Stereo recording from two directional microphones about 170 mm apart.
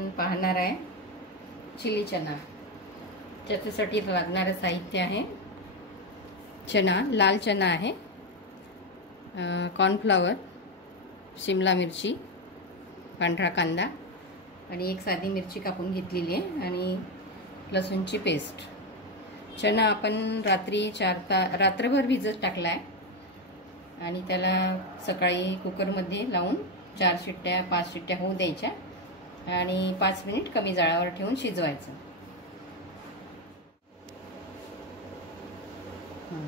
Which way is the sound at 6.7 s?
90° left.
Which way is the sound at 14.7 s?
65° left (ahead or behind).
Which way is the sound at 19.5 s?
90° left.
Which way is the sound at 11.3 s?
90° left.